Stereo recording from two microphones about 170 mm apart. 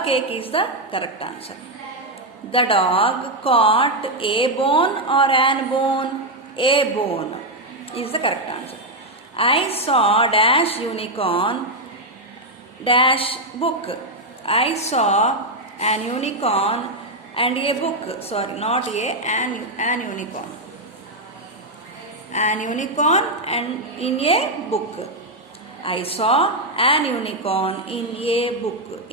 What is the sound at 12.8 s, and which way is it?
A woman's voice, 30° left (ahead or behind).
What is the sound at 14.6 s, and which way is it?
A woman's voice, 40° left (ahead or behind).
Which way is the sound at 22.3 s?
50° left (ahead or behind).